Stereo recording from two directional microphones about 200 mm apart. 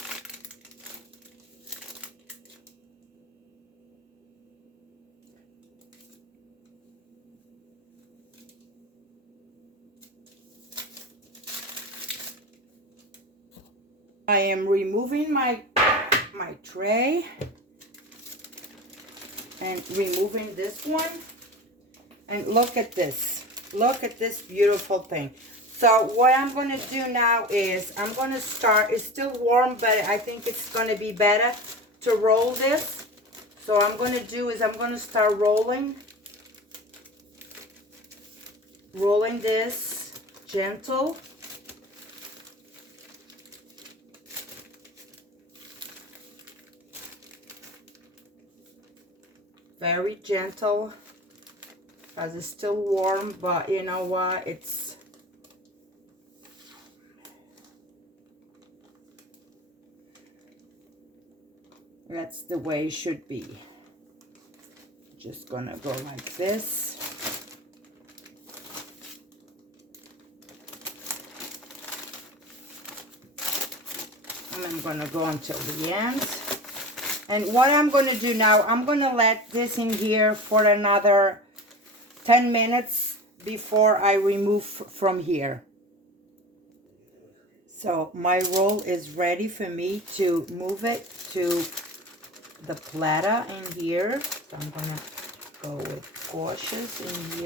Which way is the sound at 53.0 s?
25° right (ahead or behind).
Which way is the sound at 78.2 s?
25° right (ahead or behind).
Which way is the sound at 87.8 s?
40° right (ahead or behind).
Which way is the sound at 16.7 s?
55° right (ahead or behind).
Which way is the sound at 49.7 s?
25° right (ahead or behind).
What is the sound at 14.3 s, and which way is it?
Speech, 50° right (ahead or behind).